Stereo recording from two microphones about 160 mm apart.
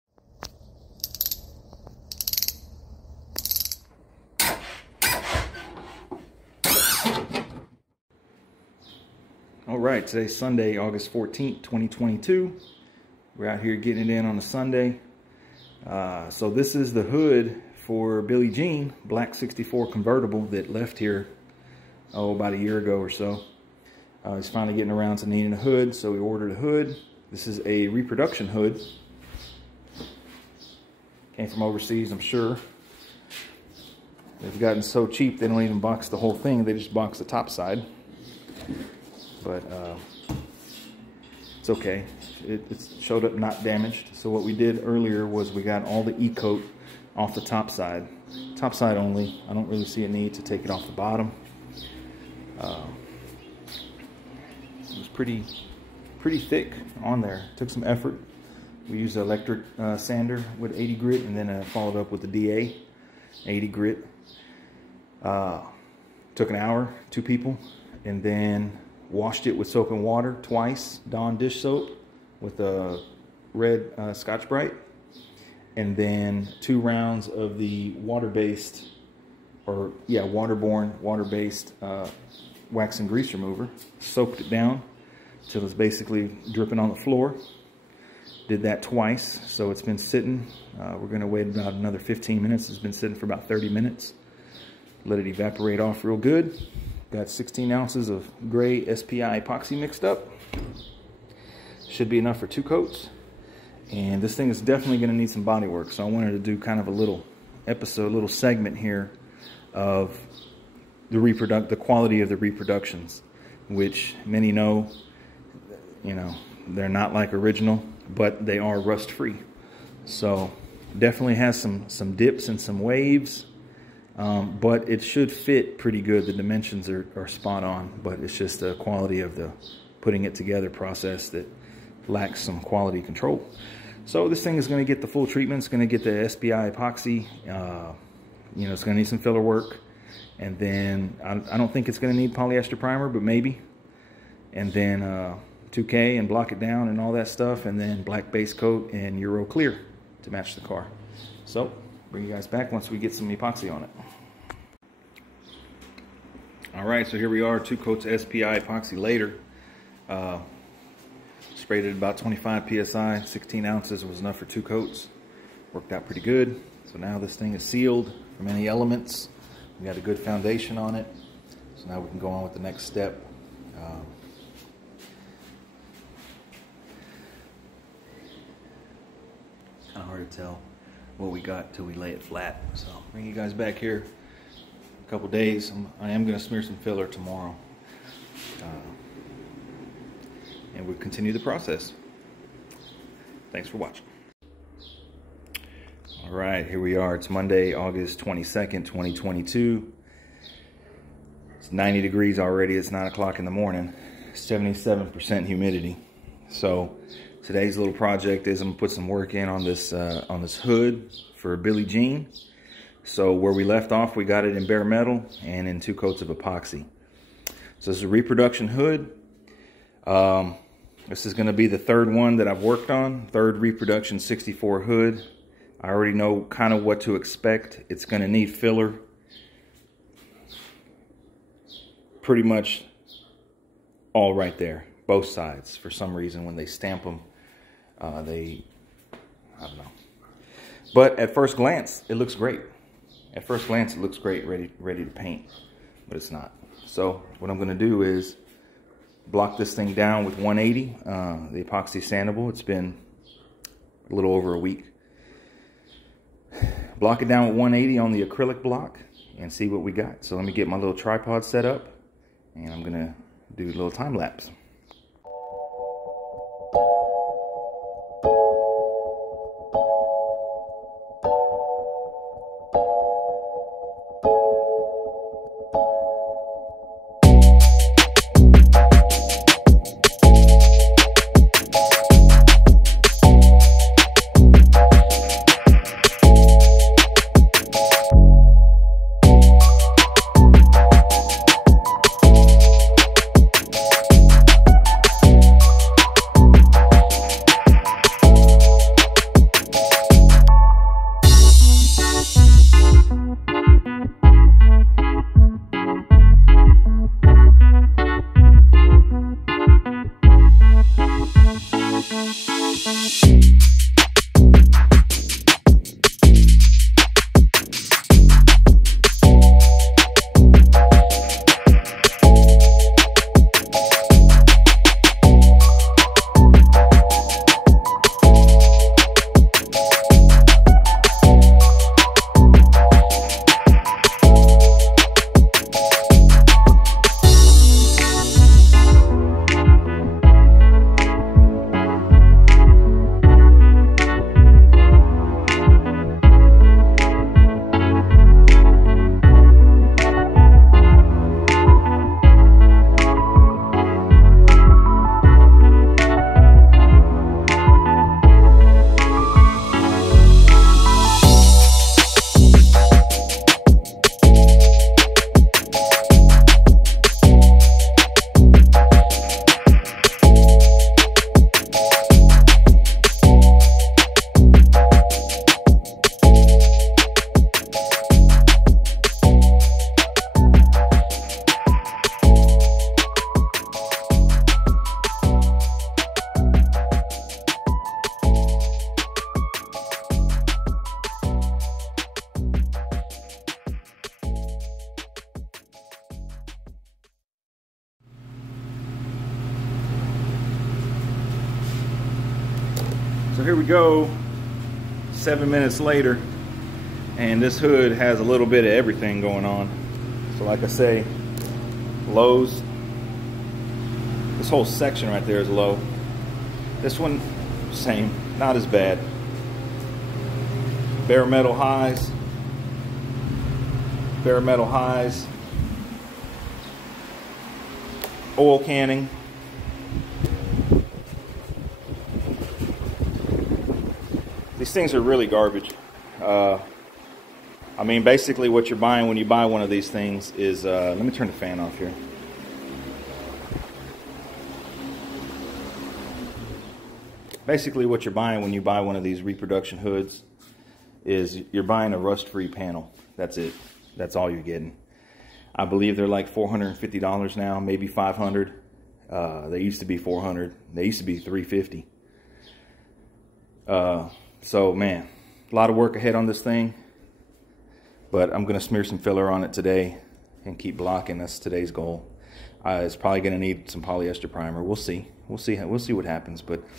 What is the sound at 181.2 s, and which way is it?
Speech, 10° right (ahead or behind).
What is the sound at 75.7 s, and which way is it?
Speech, 20° left (ahead or behind).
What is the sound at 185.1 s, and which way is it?
Speech, centre (ahead or behind).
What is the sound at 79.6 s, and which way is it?
Speech, 20° left (ahead or behind).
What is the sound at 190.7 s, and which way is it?
Speech, 5° left (ahead or behind).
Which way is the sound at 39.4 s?
10° left (ahead or behind).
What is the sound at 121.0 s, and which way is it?
A man's voice, 10° left (ahead or behind).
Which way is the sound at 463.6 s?
10° left (ahead or behind).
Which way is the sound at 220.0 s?
10° left (ahead or behind).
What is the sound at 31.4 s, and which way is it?
Speech, 10° left (ahead or behind).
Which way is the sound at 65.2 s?
15° left (ahead or behind).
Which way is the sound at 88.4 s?
15° left (ahead or behind).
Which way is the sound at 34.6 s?
5° left (ahead or behind).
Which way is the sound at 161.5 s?
5° left (ahead or behind).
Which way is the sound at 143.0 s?
10° left (ahead or behind).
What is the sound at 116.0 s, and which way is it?
Speech, 15° left (ahead or behind).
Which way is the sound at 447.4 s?
Centre (ahead or behind).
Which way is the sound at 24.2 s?
25° left (ahead or behind).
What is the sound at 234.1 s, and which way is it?
Speech, 10° left (ahead or behind).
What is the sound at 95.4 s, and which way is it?
Speech, 10° left (ahead or behind).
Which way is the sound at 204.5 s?
10° right (ahead or behind).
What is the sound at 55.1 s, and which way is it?
Speech, 10° left (ahead or behind).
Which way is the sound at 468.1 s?
Centre (ahead or behind).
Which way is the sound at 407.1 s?
5° right (ahead or behind).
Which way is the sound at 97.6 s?
20° left (ahead or behind).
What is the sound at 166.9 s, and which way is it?
Speech, 10° left (ahead or behind).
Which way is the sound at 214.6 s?
10° left (ahead or behind).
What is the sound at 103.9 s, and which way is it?
Speech, 5° left (ahead or behind).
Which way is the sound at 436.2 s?
15° right (ahead or behind).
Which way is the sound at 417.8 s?
Centre (ahead or behind).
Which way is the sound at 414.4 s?
Centre (ahead or behind).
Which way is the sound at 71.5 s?
30° left (ahead or behind).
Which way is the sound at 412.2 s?
10° right (ahead or behind).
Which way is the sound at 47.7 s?
15° left (ahead or behind).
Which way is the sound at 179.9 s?
15° right (ahead or behind).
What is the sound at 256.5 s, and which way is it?
Speech, 15° left (ahead or behind).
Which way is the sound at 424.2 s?
Centre (ahead or behind).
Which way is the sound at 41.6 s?
15° left (ahead or behind).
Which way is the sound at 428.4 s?
Centre (ahead or behind).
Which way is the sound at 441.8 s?
15° right (ahead or behind).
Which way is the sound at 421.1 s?
5° left (ahead or behind).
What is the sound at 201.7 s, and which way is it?
Speech, 5° left (ahead or behind).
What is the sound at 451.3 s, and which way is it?
Speech, 10° left (ahead or behind).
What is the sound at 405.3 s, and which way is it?
Speech, 5° right (ahead or behind).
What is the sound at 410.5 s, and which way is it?
Speech, 15° right (ahead or behind).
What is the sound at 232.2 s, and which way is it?
Speech, 5° left (ahead or behind).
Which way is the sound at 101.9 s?
5° left (ahead or behind).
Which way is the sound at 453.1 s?
5° left (ahead or behind).